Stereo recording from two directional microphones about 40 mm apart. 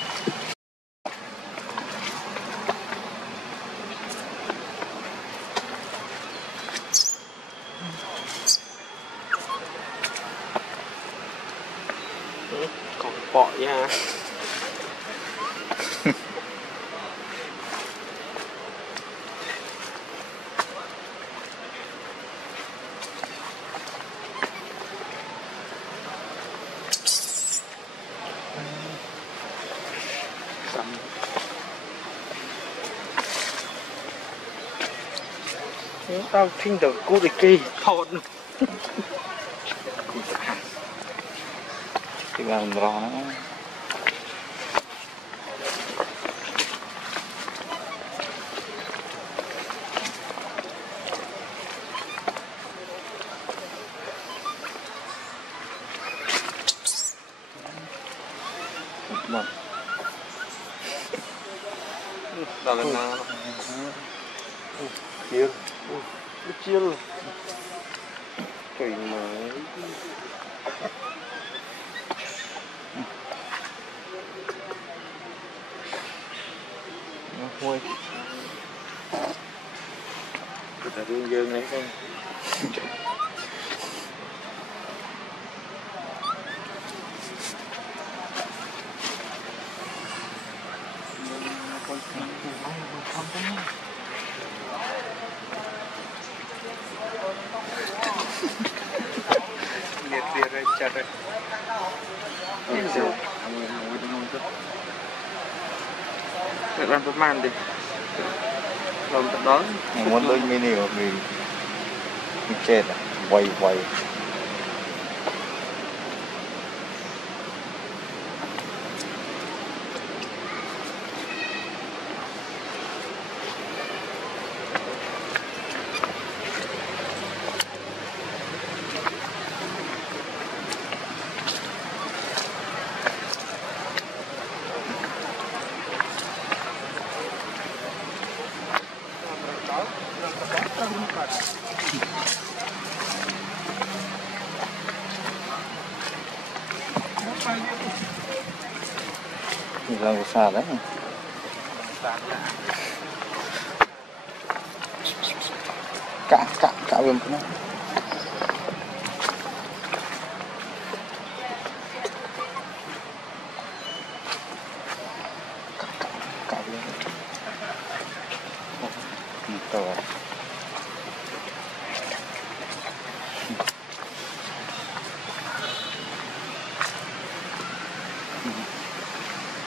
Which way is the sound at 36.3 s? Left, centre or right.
Centre.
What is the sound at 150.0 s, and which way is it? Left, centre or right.
Speech, centre.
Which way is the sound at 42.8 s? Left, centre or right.
Centre.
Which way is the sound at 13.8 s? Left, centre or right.
Centre.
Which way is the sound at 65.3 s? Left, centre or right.
Centre.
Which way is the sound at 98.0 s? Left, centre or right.
Left.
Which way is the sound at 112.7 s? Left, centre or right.
Centre.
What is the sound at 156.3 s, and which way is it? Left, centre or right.
Pig, centre.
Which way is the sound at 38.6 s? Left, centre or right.
Centre.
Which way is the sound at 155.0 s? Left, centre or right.
Right.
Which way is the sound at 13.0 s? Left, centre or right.
Centre.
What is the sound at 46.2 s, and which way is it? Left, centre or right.
Walk, left.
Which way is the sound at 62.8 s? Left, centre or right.
Centre.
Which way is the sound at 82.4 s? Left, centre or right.
Centre.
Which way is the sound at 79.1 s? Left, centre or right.
Centre.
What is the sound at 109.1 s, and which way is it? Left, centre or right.
Speech, centre.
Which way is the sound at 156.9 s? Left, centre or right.
Centre.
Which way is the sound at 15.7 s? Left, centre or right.
Centre.